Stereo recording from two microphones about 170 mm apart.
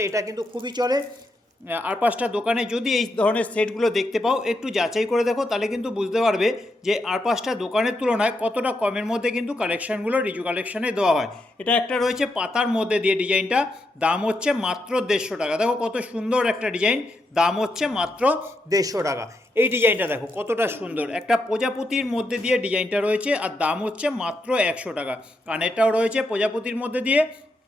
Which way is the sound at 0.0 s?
20° right (ahead or behind).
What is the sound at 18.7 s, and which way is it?
Speech, 20° right (ahead or behind).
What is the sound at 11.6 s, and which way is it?
A man's voice, 5° left (ahead or behind).